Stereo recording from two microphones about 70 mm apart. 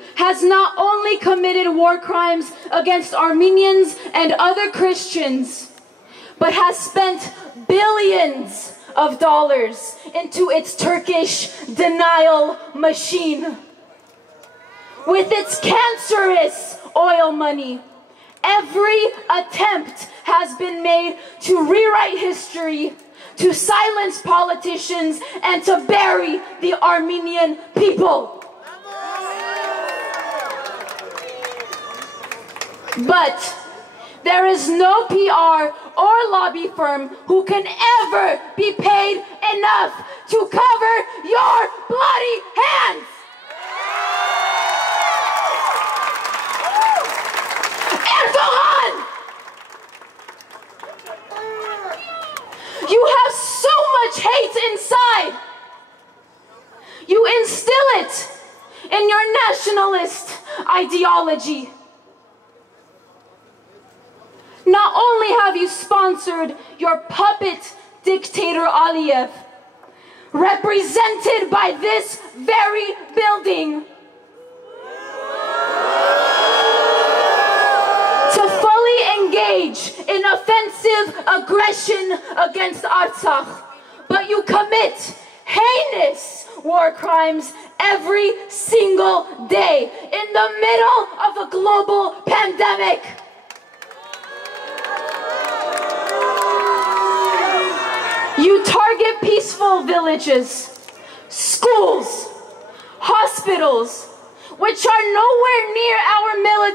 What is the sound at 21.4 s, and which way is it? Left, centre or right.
A woman's voice, centre.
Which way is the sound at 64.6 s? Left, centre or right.
Centre.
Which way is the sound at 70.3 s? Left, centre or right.
Centre.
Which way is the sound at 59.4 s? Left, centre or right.
Left.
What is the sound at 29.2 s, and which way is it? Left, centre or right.
Crowd, right.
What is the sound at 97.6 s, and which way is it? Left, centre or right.
Run, left.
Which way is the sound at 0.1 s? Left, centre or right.
Centre.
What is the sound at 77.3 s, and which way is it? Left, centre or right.
Crowd, right.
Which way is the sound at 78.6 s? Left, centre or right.
Centre.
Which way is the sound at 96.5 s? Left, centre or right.
Right.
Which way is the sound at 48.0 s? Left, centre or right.
Centre.